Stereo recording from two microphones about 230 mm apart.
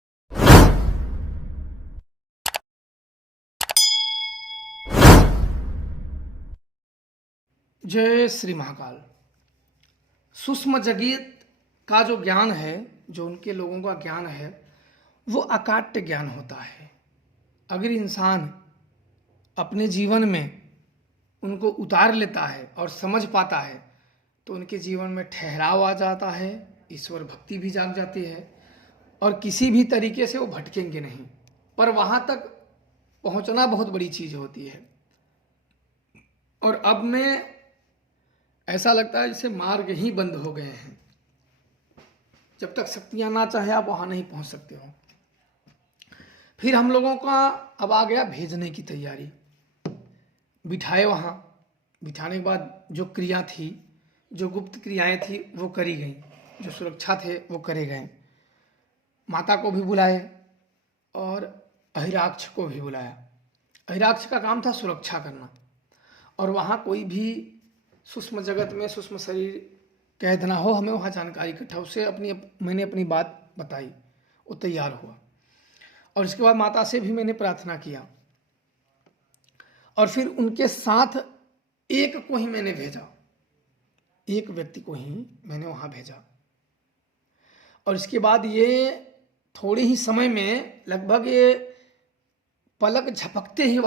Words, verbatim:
जय श्री महाकाल। सूक्ष्म जगत का जो ज्ञान है, जो उनके लोगों का ज्ञान है, वो अकाट्य ज्ञान होता है। अगर इंसान अपने जीवन में उनको उतार लेता है और समझ पाता है तो उनके जीवन में ठहराव आ जाता है, ईश्वर भक्ति भी जाग जाती है और किसी भी तरीके से वो भटकेंगे नहीं। पर वहाँ तक पहुँचना बहुत बड़ी चीज़ होती है। और अब में ऐसा लगता है जैसे मार्ग ही बंद हो गए हैं। जब तक शक्तियाँ ना चाहे आप वहाँ नहीं पहुँच सकते हो। फिर हम लोगों का अब आ गया भेजने की तैयारी। बिठाए वहाँ, बिठाने के बाद जो क्रिया थी, जो गुप्त क्रियाएं थी वो करी गई, जो सुरक्षा थे वो करे गए। माता को भी बुलाए और अहिराक्ष को भी बुलाया। अहिराक्ष का काम था सुरक्षा करना। और वहाँ कोई भी सूक्ष्म जगत में सूक्ष्म शरीर कैद ना हो, हमें वहाँ जानकारी इकट्ठा। उससे अपनी मैंने अपनी बात बताई, वो तैयार हुआ। और इसके बाद माता से भी मैंने प्रार्थना किया और फिर उनके साथ एक को ही मैंने भेजा, एक व्यक्ति को ही मैंने वहाँ भेजा। और इसके बाद ये थोड़े ही समय में, लगभग ये पलक झपकते ही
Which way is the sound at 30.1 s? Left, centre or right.
Left.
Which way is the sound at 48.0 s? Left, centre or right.
Left.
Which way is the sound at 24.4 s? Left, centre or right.
Left.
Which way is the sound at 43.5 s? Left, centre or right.
Centre.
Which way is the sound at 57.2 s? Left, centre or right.
Left.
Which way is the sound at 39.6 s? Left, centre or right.
Left.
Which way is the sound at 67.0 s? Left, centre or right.
Left.